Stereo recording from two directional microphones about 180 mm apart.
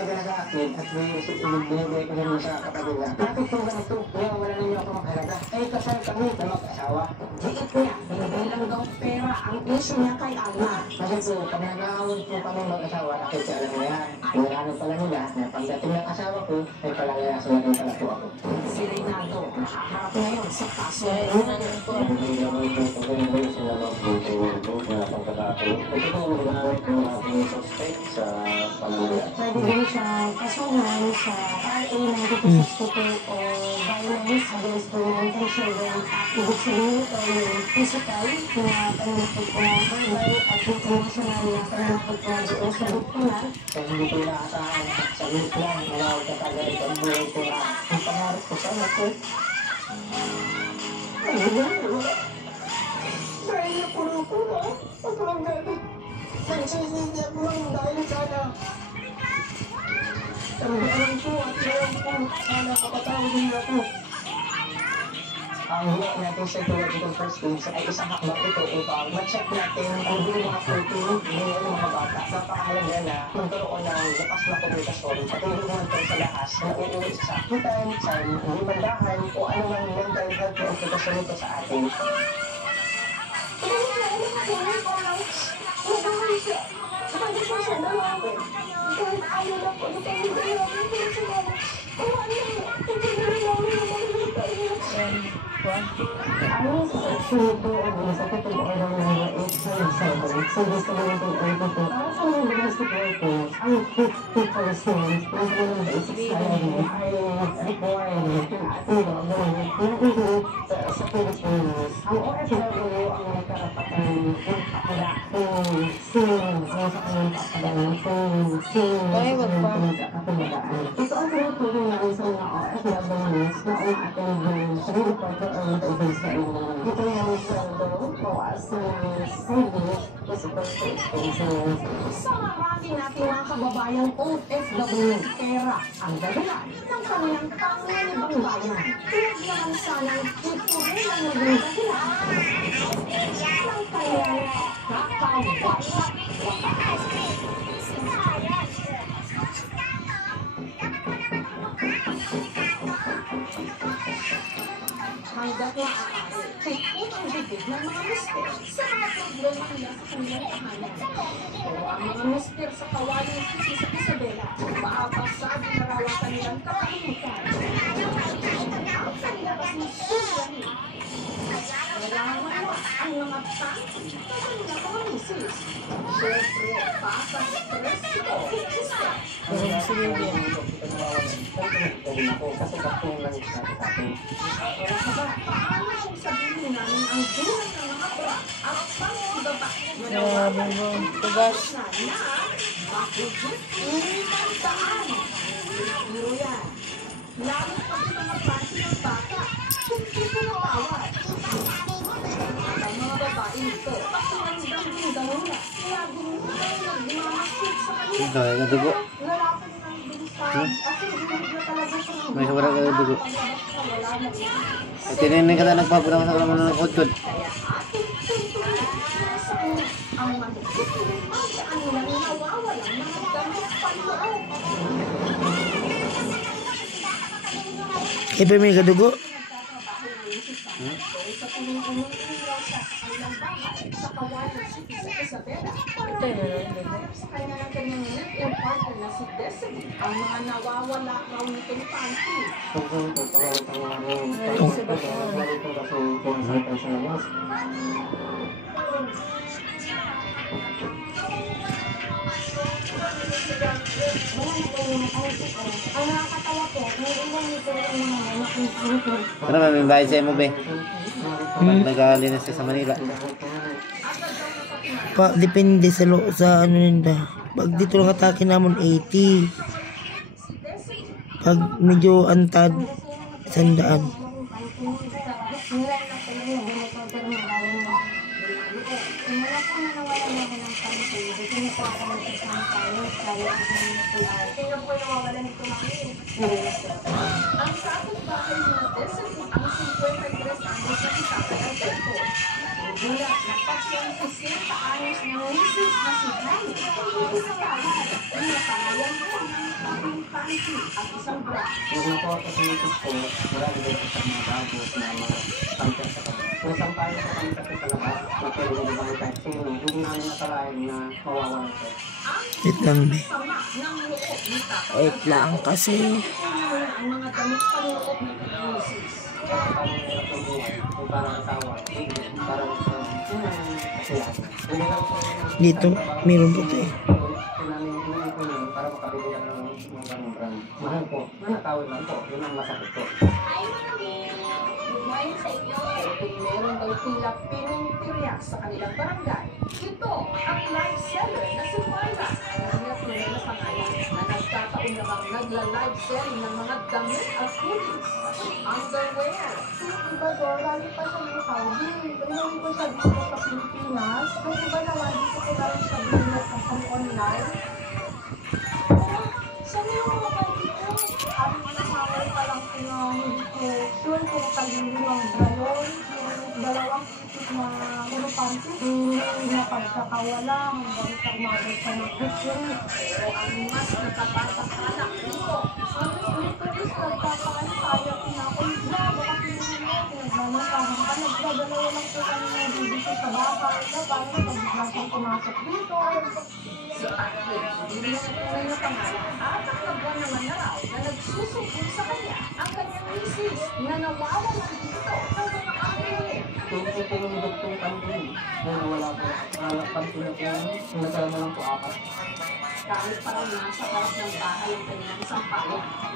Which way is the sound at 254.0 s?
40° left (ahead or behind).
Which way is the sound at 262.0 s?
15° left (ahead or behind).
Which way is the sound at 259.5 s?
15° left (ahead or behind).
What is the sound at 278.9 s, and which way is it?
Music, 40° left (ahead or behind).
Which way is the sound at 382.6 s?
15° left (ahead or behind).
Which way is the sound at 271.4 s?
75° left (ahead or behind).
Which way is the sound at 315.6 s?
90° left.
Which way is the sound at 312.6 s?
80° left.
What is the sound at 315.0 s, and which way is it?
Speech, 70° left (ahead or behind).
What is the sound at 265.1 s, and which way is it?
Speech, 85° left.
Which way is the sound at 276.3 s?
40° left (ahead or behind).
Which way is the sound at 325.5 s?
85° left.